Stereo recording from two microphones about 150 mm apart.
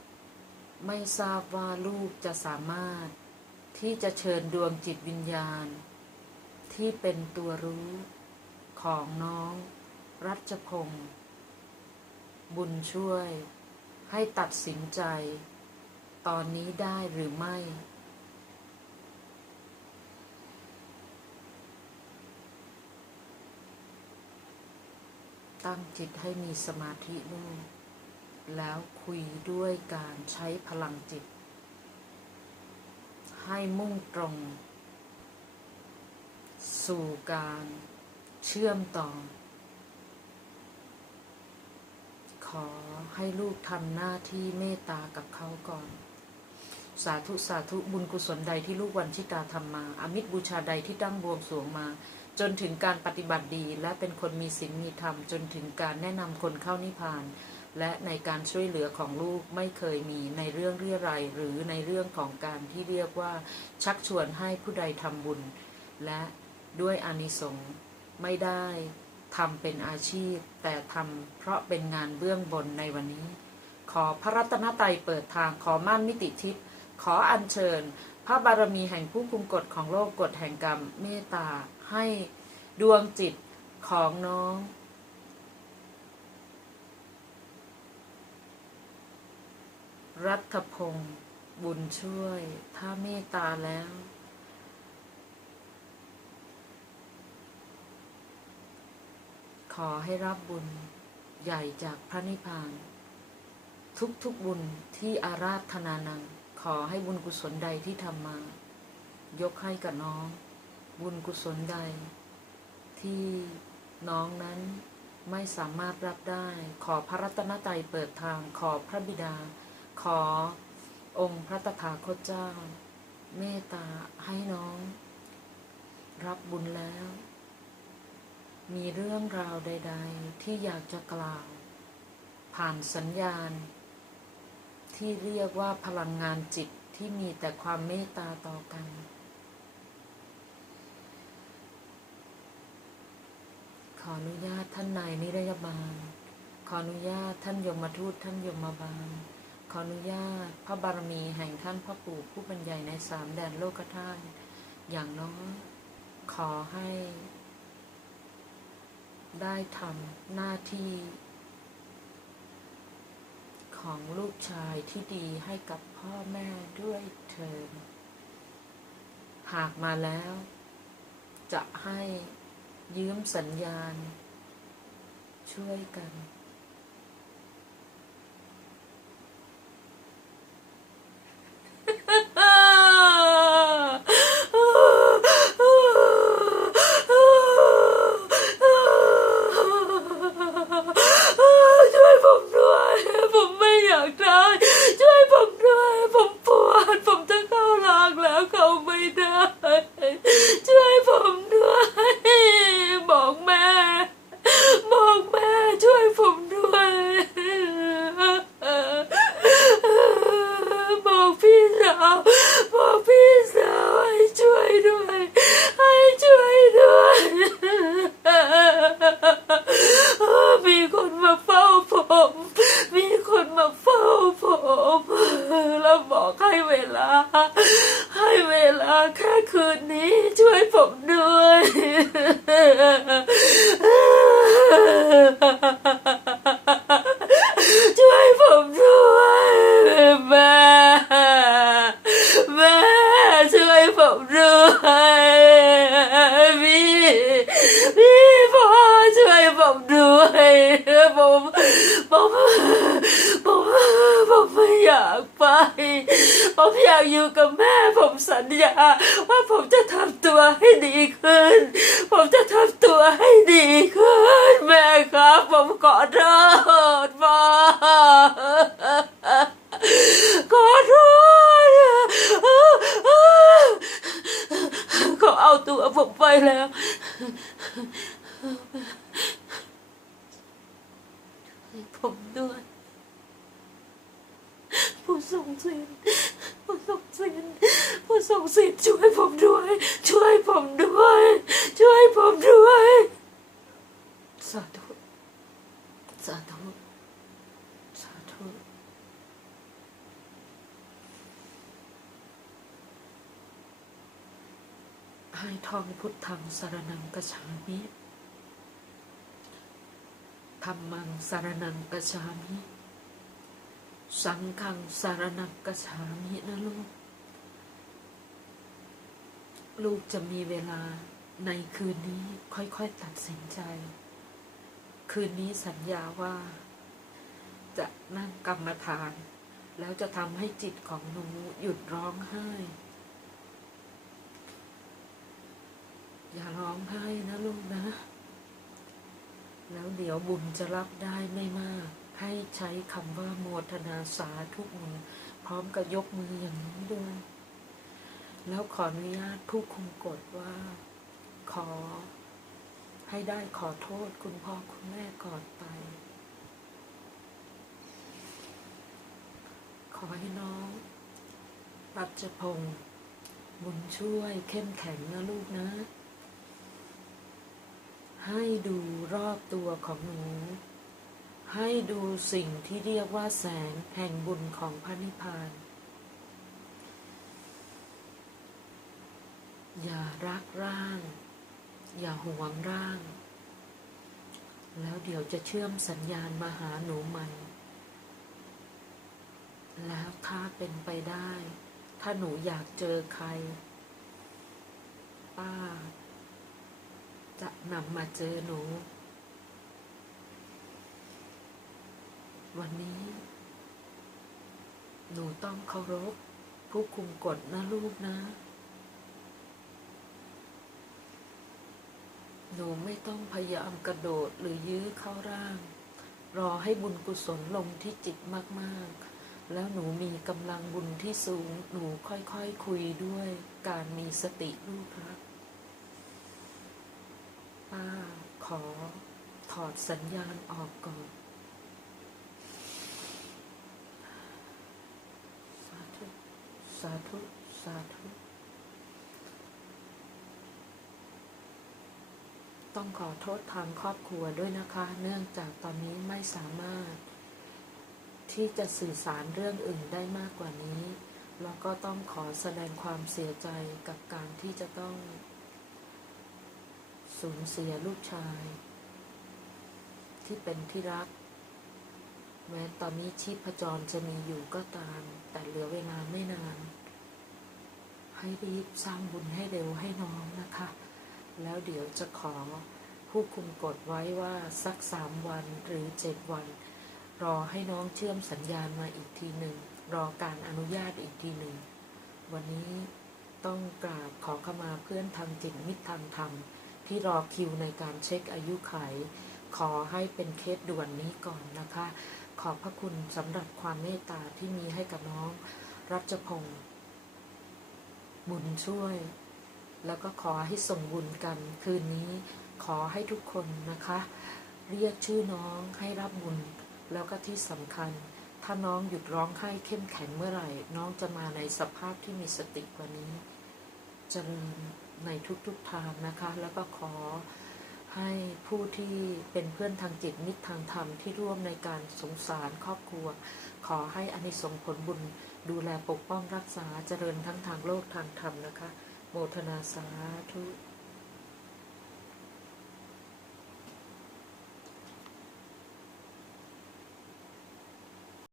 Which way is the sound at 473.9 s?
15° right (ahead or behind).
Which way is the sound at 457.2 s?
10° right (ahead or behind).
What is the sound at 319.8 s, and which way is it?
A woman's voice, 10° right (ahead or behind).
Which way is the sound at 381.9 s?
15° right (ahead or behind).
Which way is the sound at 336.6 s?
15° right (ahead or behind).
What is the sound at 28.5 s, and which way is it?
Speech, 15° right (ahead or behind).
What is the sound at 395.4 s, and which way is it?
Speech, 15° right (ahead or behind).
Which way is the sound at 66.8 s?
15° right (ahead or behind).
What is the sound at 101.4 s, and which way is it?
A woman's voice, 15° right (ahead or behind).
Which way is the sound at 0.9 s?
15° right (ahead or behind).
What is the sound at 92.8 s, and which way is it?
A woman's voice, 15° right (ahead or behind).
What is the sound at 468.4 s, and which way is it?
A woman's voice, 15° right (ahead or behind).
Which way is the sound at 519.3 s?
15° right (ahead or behind).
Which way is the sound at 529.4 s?
15° right (ahead or behind).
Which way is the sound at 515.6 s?
15° right (ahead or behind).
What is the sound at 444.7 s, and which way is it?
Speech, 15° right (ahead or behind).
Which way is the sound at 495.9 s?
15° right (ahead or behind).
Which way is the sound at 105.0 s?
15° right (ahead or behind).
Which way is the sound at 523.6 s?
15° right (ahead or behind).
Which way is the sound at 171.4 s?
15° right (ahead or behind).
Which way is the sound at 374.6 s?
15° right (ahead or behind).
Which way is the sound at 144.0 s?
15° right (ahead or behind).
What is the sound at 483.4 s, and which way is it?
A woman's voice, 15° right (ahead or behind).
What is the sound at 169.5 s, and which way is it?
Speech, 15° right (ahead or behind).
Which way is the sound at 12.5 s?
15° right (ahead or behind).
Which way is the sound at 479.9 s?
15° right (ahead or behind).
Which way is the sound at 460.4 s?
15° right (ahead or behind).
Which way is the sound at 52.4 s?
15° right (ahead or behind).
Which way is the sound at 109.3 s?
15° right (ahead or behind).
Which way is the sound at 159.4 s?
15° right (ahead or behind).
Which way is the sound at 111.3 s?
15° right (ahead or behind).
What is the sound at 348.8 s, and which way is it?
A woman's voice, 15° right (ahead or behind).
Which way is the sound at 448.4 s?
15° right (ahead or behind).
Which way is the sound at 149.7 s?
15° right (ahead or behind).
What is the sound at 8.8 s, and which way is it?
Speech, 15° right (ahead or behind).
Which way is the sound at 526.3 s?
15° right (ahead or behind).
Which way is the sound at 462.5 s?
15° right (ahead or behind).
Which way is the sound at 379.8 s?
15° right (ahead or behind).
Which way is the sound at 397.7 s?
15° right (ahead or behind).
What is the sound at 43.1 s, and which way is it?
Speech, 15° right (ahead or behind).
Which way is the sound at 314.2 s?
10° right (ahead or behind).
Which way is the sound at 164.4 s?
15° right (ahead or behind).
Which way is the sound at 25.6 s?
15° right (ahead or behind).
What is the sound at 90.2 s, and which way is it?
A woman's voice, 10° right (ahead or behind).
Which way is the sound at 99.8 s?
15° right (ahead or behind).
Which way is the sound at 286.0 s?
10° right (ahead or behind).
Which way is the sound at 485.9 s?
15° right (ahead or behind).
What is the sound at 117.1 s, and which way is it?
Speech, 15° right (ahead or behind).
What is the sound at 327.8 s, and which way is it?
A woman's voice, 15° right (ahead or behind).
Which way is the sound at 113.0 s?
15° right (ahead or behind).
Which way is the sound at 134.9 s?
15° right (ahead or behind).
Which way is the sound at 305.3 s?
10° right (ahead or behind).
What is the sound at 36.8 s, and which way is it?
Speech, 15° right (ahead or behind).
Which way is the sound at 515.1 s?
15° right (ahead or behind).